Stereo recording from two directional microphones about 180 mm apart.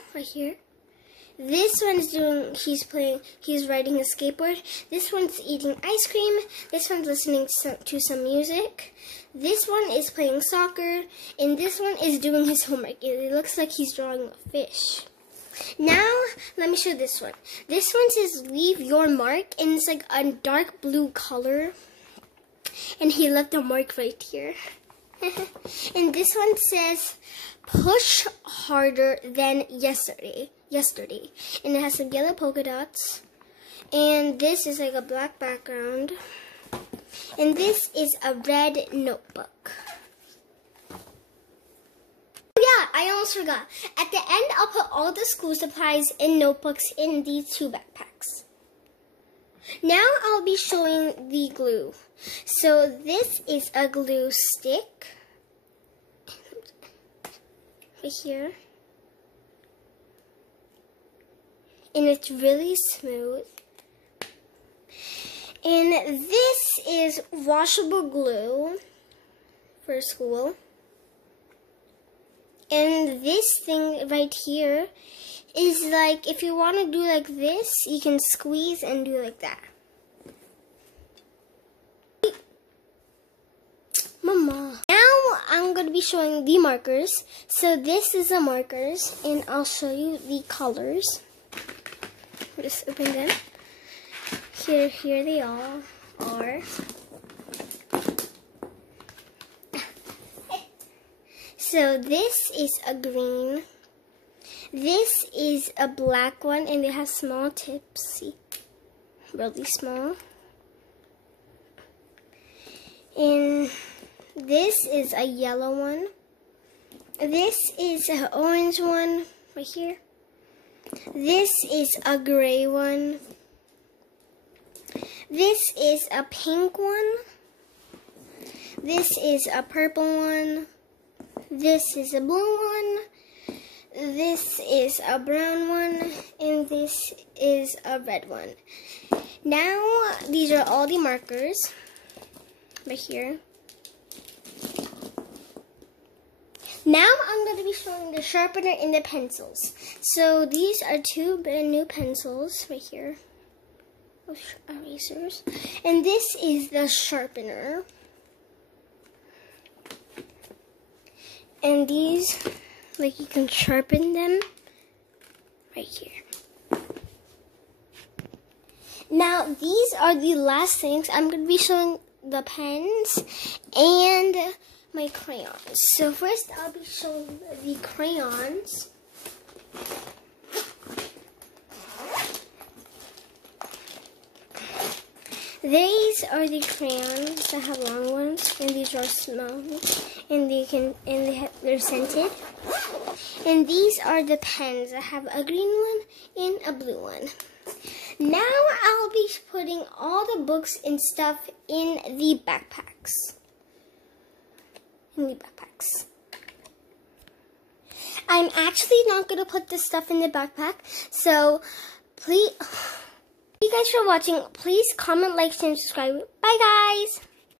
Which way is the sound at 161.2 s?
55° left (ahead or behind).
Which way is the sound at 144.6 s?
20° left (ahead or behind).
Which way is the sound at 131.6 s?
60° left (ahead or behind).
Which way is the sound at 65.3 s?
65° left (ahead or behind).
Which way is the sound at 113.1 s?
60° left (ahead or behind).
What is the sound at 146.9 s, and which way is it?
Child singing, 40° left (ahead or behind).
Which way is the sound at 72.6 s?
40° left (ahead or behind).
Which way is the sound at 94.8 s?
60° left (ahead or behind).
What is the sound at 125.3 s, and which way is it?
A woman's voice, 60° left (ahead or behind).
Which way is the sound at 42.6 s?
50° left (ahead or behind).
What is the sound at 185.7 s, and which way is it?
A woman's voice, 60° left (ahead or behind).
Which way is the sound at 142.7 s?
60° left (ahead or behind).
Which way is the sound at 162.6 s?
55° left (ahead or behind).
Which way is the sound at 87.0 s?
30° left (ahead or behind).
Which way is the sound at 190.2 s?
60° left (ahead or behind).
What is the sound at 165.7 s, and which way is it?
A child's voice, 45° left (ahead or behind).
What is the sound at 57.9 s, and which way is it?
Speech, 45° left (ahead or behind).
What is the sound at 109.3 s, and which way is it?
A woman's voice, 45° left (ahead or behind).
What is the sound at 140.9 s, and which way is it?
A woman's voice, 55° left (ahead or behind).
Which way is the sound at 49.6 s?
35° left (ahead or behind).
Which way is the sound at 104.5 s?
60° left (ahead or behind).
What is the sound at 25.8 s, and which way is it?
A woman's voice, 55° left (ahead or behind).